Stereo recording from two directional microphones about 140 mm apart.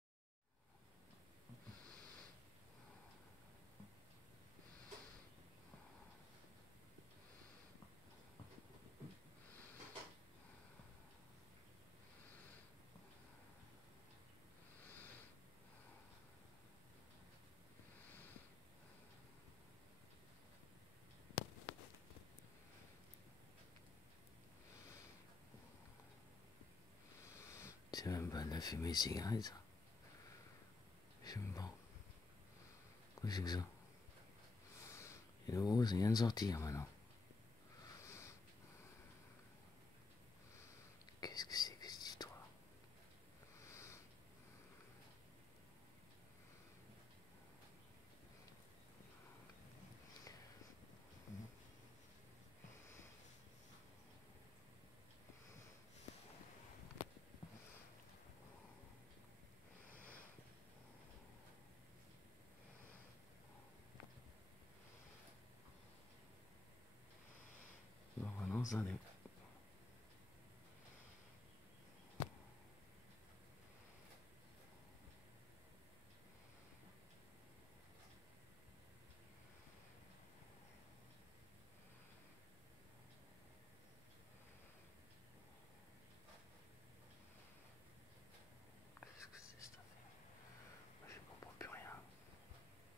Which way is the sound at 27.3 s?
20° left (ahead or behind).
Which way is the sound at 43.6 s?
20° left (ahead or behind).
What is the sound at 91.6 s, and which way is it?
Whispering, 15° left (ahead or behind).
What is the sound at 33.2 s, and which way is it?
Speech, 25° left (ahead or behind).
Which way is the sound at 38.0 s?
20° left (ahead or behind).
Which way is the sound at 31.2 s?
25° left (ahead or behind).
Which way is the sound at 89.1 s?
20° left (ahead or behind).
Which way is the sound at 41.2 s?
30° left (ahead or behind).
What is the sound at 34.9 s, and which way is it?
Speech, 20° left (ahead or behind).